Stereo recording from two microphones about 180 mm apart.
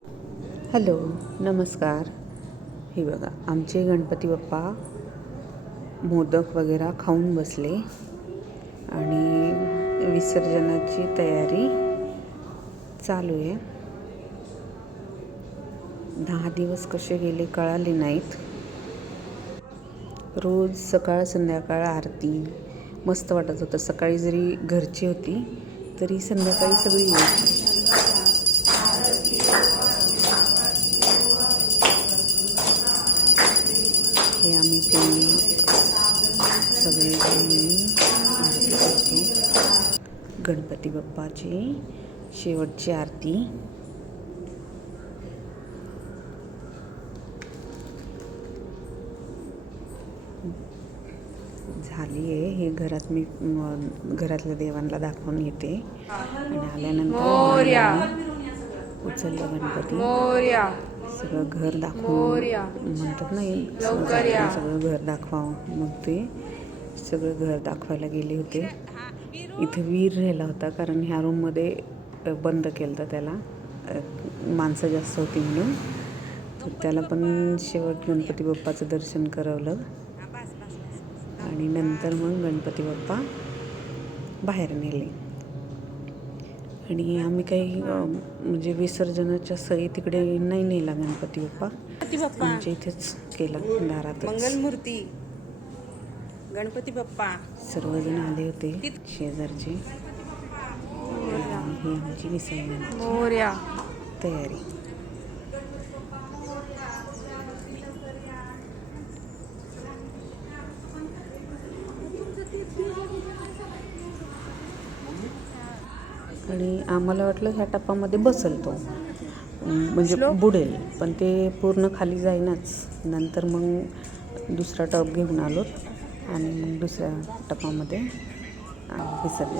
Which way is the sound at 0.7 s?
20° right (ahead or behind).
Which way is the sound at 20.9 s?
20° right (ahead or behind).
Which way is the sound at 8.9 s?
15° right (ahead or behind).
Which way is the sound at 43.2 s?
15° right (ahead or behind).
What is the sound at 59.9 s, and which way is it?
Speech, centre (ahead or behind).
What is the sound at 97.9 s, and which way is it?
Speech, 10° right (ahead or behind).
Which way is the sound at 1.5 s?
10° right (ahead or behind).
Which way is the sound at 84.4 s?
15° right (ahead or behind).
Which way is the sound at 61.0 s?
15° right (ahead or behind).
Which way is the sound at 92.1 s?
25° left (ahead or behind).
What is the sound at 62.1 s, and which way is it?
Speech, 10° left (ahead or behind).